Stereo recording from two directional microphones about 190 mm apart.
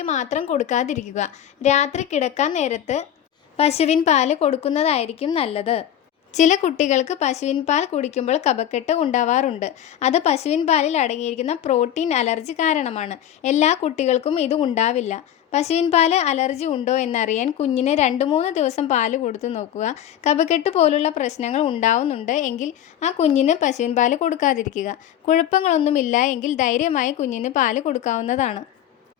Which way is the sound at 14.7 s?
35° left (ahead or behind).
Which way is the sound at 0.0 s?
40° left (ahead or behind).